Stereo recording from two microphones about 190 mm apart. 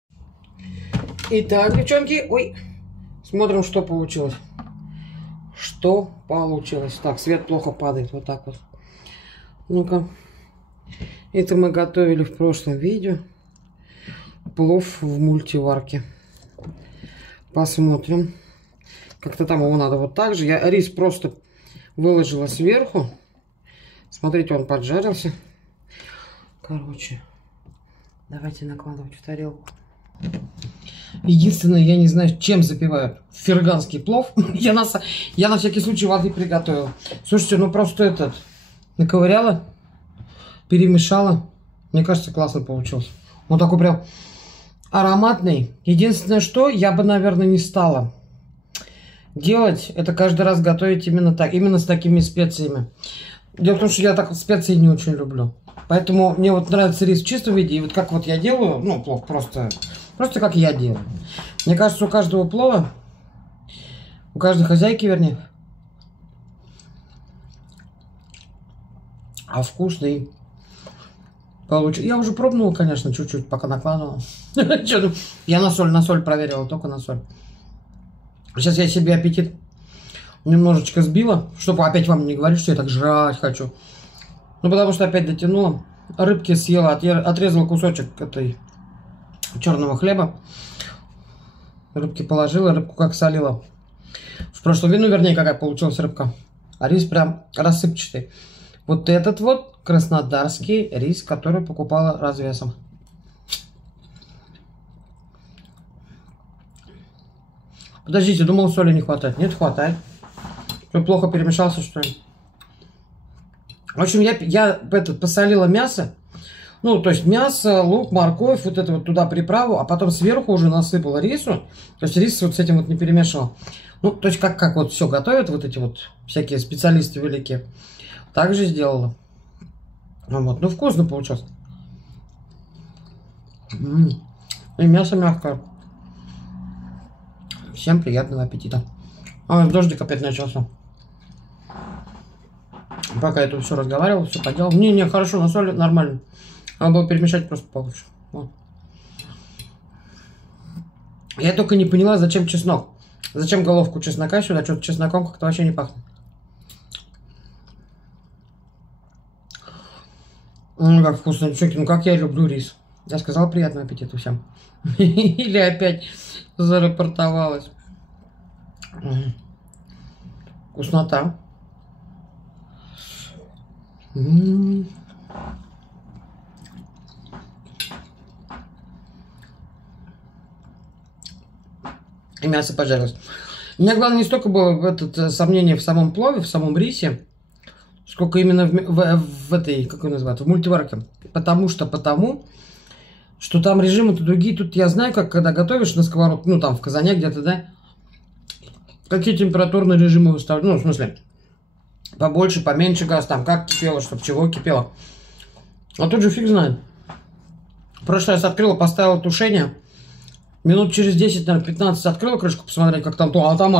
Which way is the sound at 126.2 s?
65° left (ahead or behind).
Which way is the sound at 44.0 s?
25° left (ahead or behind).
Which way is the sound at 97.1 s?
25° left (ahead or behind).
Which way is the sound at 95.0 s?
25° left (ahead or behind).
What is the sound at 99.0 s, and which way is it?
Speech, 25° left (ahead or behind).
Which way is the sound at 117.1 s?
20° left (ahead or behind).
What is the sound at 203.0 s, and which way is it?
Speech, 20° left (ahead or behind).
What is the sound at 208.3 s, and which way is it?
Speech, 20° left (ahead or behind).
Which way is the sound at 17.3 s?
60° right (ahead or behind).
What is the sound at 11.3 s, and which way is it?
Speech, 65° right (ahead or behind).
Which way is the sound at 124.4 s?
25° left (ahead or behind).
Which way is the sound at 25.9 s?
60° right (ahead or behind).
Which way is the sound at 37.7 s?
15° left (ahead or behind).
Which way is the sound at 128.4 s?
10° right (ahead or behind).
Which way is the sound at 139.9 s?
10° right (ahead or behind).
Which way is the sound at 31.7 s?
25° left (ahead or behind).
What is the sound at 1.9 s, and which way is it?
Speech, 50° right (ahead or behind).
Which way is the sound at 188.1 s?
10° right (ahead or behind).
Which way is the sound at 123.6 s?
10° right (ahead or behind).